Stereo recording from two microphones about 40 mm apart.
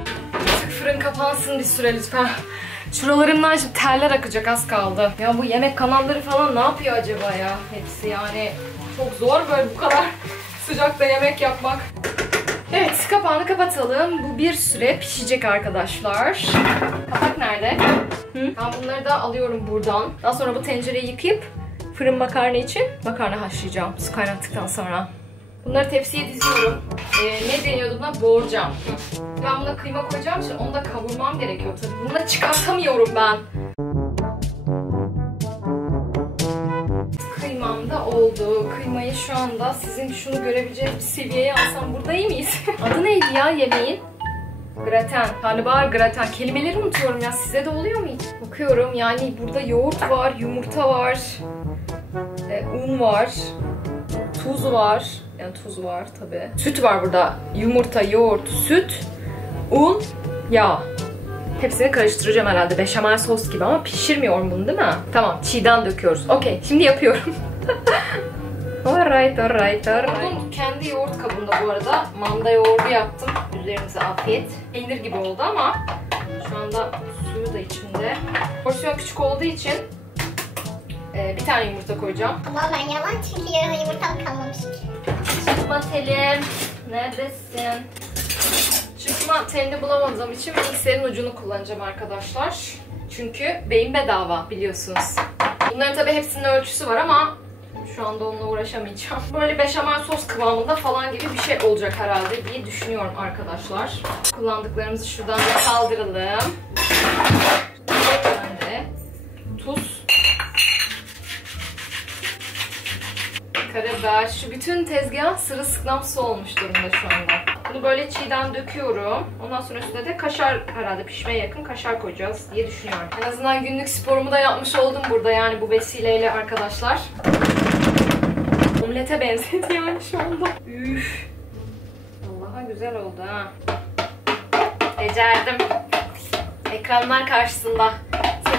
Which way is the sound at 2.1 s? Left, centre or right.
Centre.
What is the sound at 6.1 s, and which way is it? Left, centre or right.
A woman's voice, centre.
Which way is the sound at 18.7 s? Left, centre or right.
Centre.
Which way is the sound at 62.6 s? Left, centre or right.
Centre.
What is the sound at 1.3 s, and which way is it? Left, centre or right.
A woman's voice, centre.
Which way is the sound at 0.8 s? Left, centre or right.
Centre.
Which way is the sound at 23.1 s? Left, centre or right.
Centre.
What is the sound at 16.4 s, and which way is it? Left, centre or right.
Speech, left.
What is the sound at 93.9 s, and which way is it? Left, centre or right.
Speech, centre.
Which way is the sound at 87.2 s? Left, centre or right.
Centre.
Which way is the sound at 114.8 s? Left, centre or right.
Centre.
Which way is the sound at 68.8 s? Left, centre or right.
Centre.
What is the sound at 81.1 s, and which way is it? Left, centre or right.
A woman's voice, centre.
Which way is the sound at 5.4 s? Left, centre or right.
Right.